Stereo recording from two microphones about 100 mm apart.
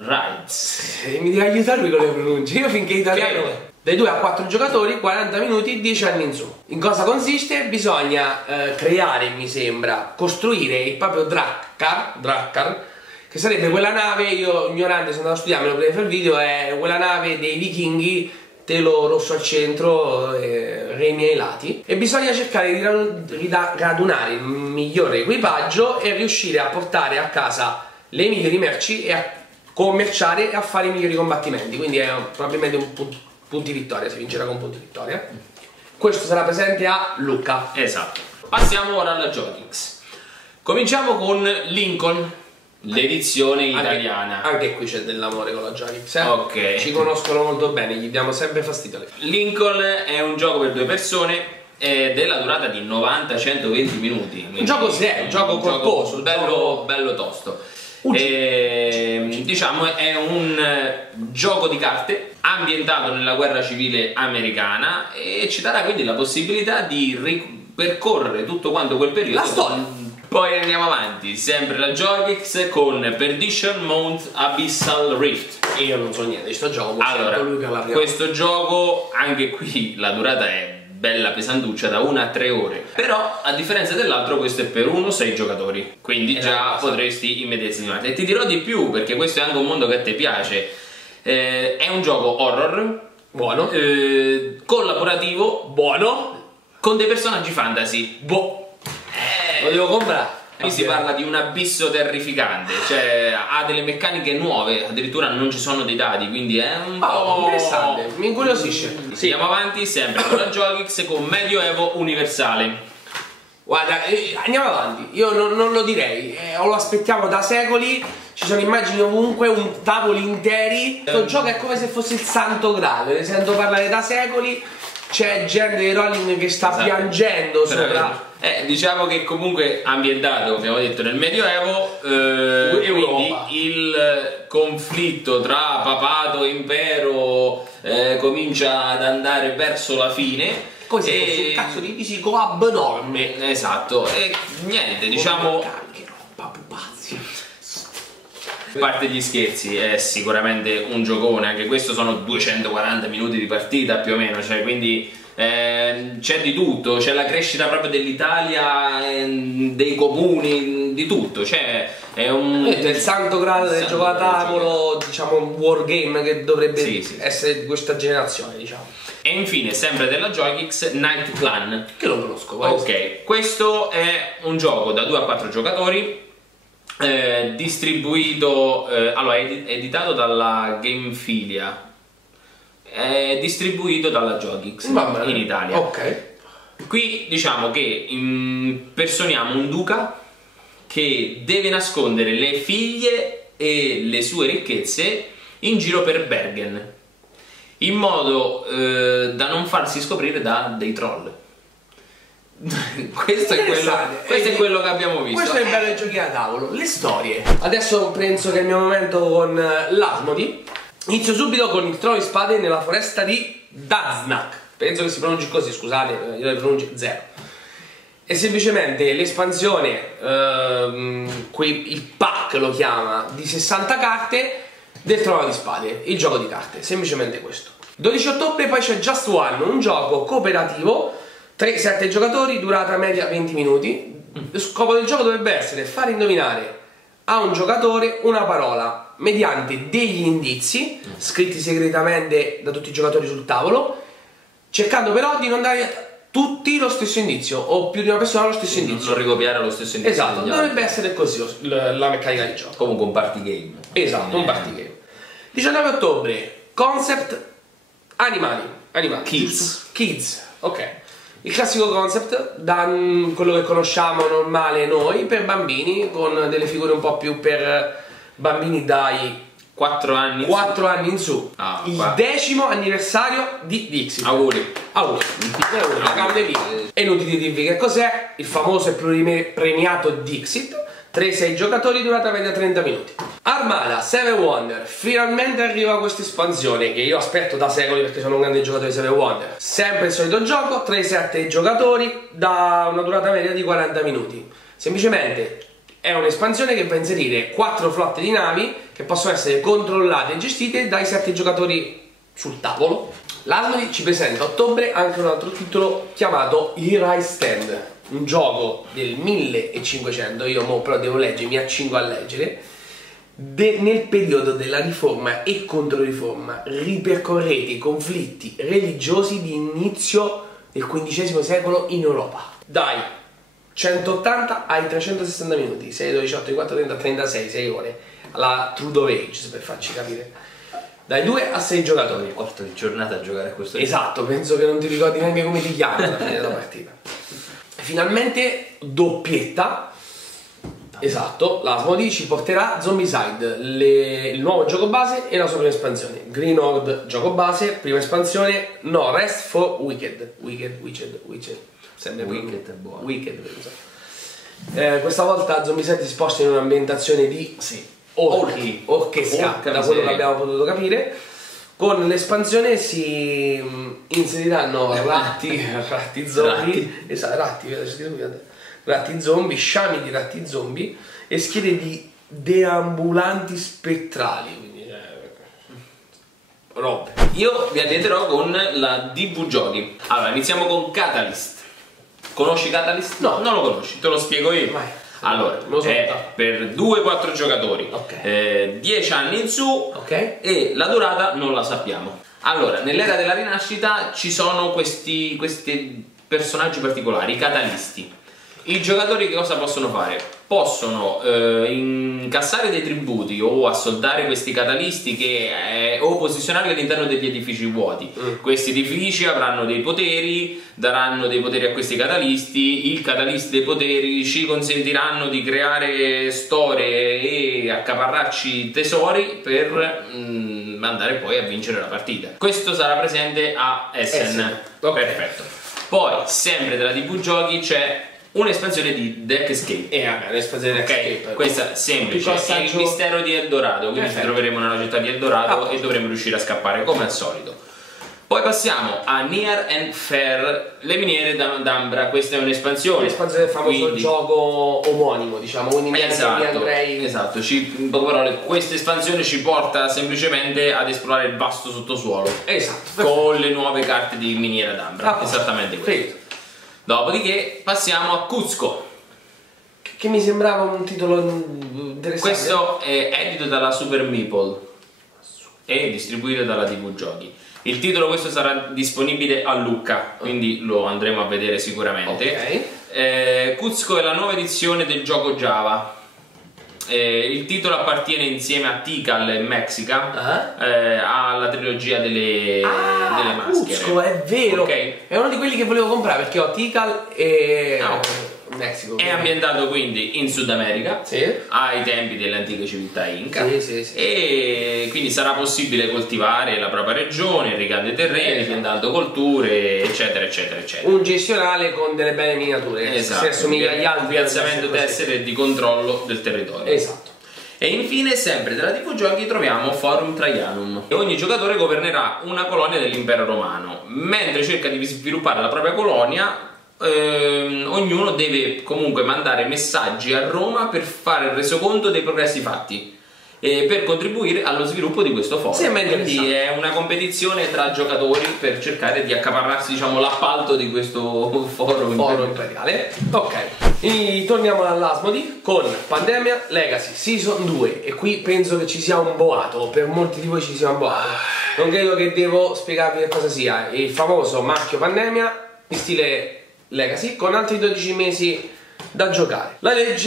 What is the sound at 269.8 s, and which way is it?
A man's voice, 5° left (ahead or behind).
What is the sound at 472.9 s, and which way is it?
Speech, 5° left (ahead or behind).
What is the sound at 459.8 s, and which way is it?
Speech, 5° right (ahead or behind).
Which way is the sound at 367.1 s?
10° right (ahead or behind).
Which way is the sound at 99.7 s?
10° right (ahead or behind).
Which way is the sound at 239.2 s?
5° right (ahead or behind).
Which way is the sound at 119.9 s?
5° right (ahead or behind).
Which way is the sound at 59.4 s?
5° left (ahead or behind).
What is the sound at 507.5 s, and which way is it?
Speech, 5° left (ahead or behind).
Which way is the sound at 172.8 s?
5° left (ahead or behind).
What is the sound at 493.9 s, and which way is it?
A man's voice, 5° left (ahead or behind).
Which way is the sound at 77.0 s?
5° left (ahead or behind).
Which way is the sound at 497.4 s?
5° left (ahead or behind).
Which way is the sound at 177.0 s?
10° left (ahead or behind).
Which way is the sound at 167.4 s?
5° right (ahead or behind).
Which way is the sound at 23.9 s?
5° right (ahead or behind).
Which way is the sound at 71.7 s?
5° left (ahead or behind).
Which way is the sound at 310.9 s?
5° right (ahead or behind).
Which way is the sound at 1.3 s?
5° right (ahead or behind).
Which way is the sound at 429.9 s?
5° right (ahead or behind).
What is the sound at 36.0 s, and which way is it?
Speech, 5° right (ahead or behind).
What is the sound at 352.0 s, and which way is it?
Speech, 10° right (ahead or behind).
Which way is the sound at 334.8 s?
5° right (ahead or behind).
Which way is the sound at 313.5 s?
10° right (ahead or behind).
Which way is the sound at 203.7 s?
5° right (ahead or behind).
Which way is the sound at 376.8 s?
5° right (ahead or behind).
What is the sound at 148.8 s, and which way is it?
Speech, 5° left (ahead or behind).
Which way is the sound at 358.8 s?
10° right (ahead or behind).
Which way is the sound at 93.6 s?
10° left (ahead or behind).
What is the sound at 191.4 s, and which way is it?
A man's voice, 5° left (ahead or behind).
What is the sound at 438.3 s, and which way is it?
Speech, 5° left (ahead or behind).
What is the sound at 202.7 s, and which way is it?
A man's voice, 5° left (ahead or behind).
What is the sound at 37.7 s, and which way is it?
Speech, 5° left (ahead or behind).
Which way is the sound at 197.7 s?
5° left (ahead or behind).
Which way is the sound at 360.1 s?
5° right (ahead or behind).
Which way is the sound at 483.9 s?
10° right (ahead or behind).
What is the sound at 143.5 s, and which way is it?
Speech, 5° left (ahead or behind).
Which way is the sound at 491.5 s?
5° left (ahead or behind).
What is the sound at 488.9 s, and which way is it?
A man's voice, 5° left (ahead or behind).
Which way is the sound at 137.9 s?
Centre (ahead or behind).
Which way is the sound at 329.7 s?
20° right (ahead or behind).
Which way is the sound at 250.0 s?
10° right (ahead or behind).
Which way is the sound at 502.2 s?
5° right (ahead or behind).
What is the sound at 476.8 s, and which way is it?
Speech, 5° left (ahead or behind).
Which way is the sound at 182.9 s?
5° left (ahead or behind).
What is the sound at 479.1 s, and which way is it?
A man's voice, 5° left (ahead or behind).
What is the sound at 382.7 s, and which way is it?
Speech, centre (ahead or behind).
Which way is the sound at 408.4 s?
5° left (ahead or behind).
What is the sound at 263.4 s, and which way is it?
A man's voice, 5° right (ahead or behind).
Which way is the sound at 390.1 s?
10° right (ahead or behind).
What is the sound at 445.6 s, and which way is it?
Speech, 5° left (ahead or behind).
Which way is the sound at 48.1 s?
5° right (ahead or behind).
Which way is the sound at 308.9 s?
5° right (ahead or behind).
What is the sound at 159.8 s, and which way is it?
Speech, 5° left (ahead or behind).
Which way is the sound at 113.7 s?
5° right (ahead or behind).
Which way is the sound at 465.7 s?
5° left (ahead or behind).